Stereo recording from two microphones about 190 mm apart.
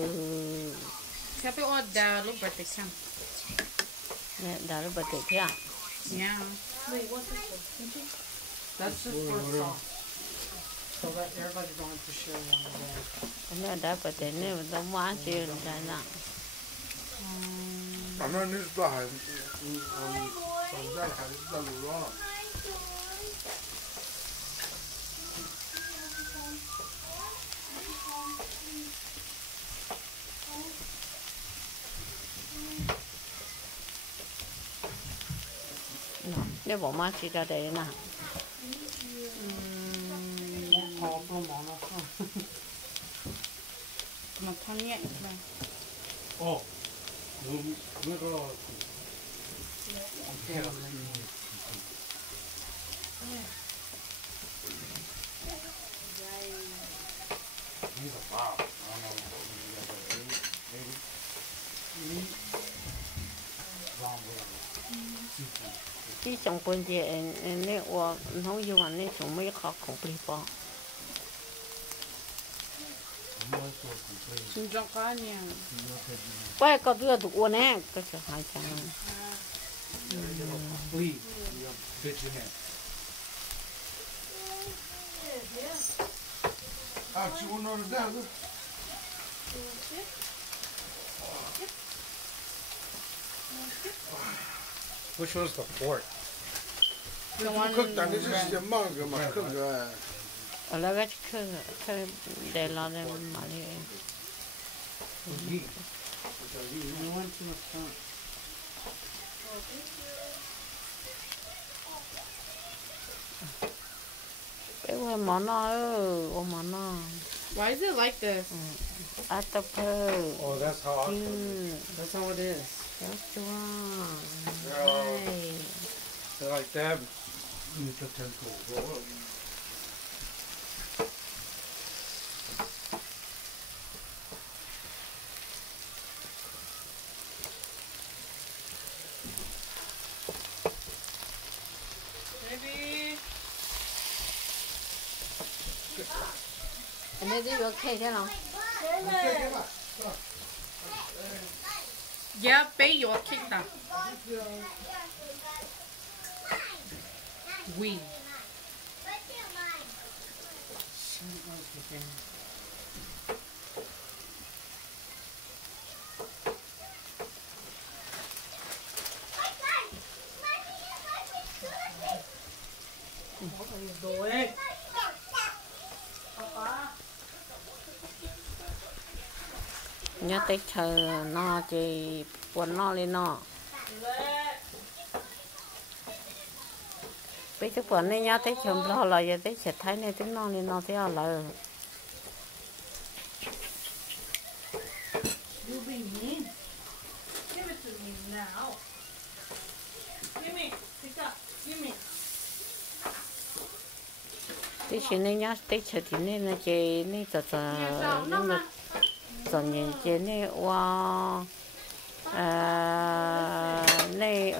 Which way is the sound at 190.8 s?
10° left (ahead or behind).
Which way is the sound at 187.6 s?
10° left (ahead or behind).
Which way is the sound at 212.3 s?
10° left (ahead or behind).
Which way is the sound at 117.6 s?
35° right (ahead or behind).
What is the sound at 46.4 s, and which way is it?
Speech, 35° right (ahead or behind).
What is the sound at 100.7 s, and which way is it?
Speech, 10° left (ahead or behind).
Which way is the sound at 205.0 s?
5° left (ahead or behind).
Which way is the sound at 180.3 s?
5° left (ahead or behind).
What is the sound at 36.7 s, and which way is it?
Speech, 15° left (ahead or behind).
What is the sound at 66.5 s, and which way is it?
Speech, 15° left (ahead or behind).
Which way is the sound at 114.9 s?
Centre (ahead or behind).